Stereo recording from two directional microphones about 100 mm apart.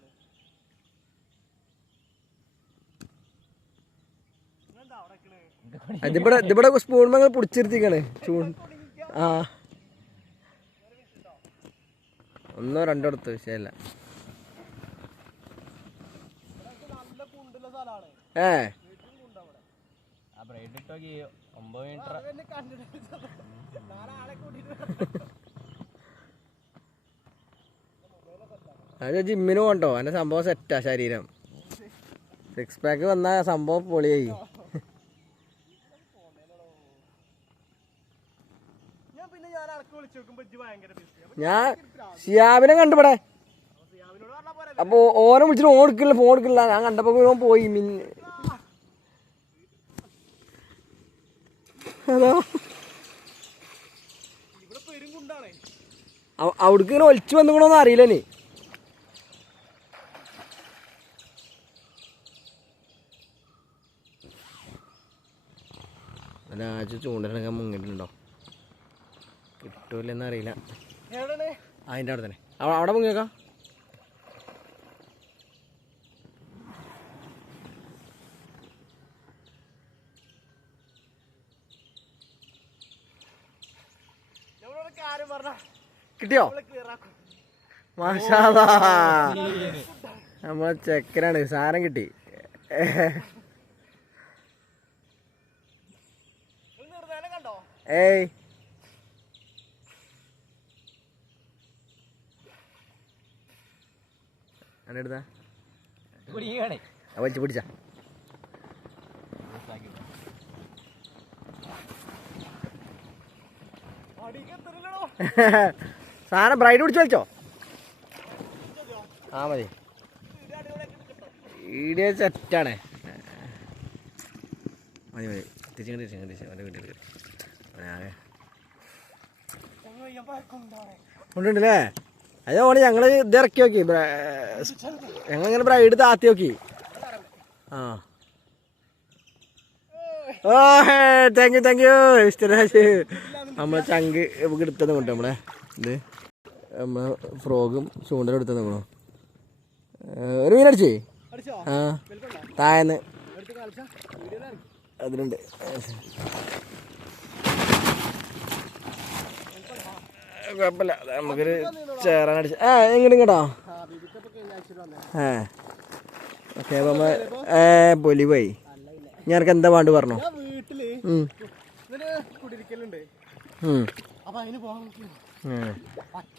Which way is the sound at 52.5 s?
5° right (ahead or behind).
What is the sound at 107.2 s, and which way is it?
Speech, 30° right (ahead or behind).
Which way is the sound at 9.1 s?
45° right (ahead or behind).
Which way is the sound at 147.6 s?
50° right (ahead or behind).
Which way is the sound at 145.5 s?
15° left (ahead or behind).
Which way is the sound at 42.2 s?
45° right (ahead or behind).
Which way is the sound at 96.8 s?
10° right (ahead or behind).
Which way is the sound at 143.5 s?
5° right (ahead or behind).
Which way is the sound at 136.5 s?
30° left (ahead or behind).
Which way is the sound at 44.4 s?
35° left (ahead or behind).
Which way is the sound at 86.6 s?
15° right (ahead or behind).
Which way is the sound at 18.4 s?
45° right (ahead or behind).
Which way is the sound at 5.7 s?
55° right (ahead or behind).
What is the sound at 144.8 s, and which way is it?
Speech, 20° right (ahead or behind).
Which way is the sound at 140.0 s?
15° right (ahead or behind).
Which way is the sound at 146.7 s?
35° right (ahead or behind).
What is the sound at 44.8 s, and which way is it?
Speech, 40° right (ahead or behind).